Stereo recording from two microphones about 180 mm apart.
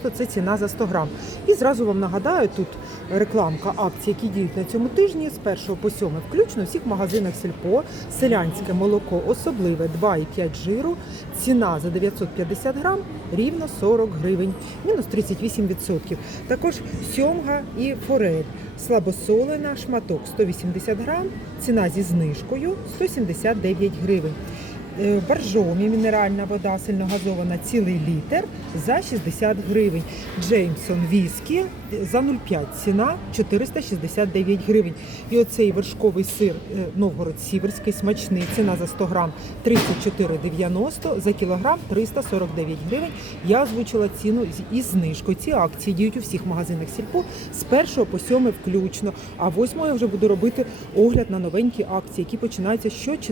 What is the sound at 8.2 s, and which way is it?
Speech, 20° right (ahead or behind).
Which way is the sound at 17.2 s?
50° right (ahead or behind).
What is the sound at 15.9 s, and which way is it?
Speech, 45° right (ahead or behind).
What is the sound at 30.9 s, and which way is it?
Speech, 50° right (ahead or behind).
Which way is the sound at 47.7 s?
35° right (ahead or behind).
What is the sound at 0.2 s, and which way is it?
Speech, 20° right (ahead or behind).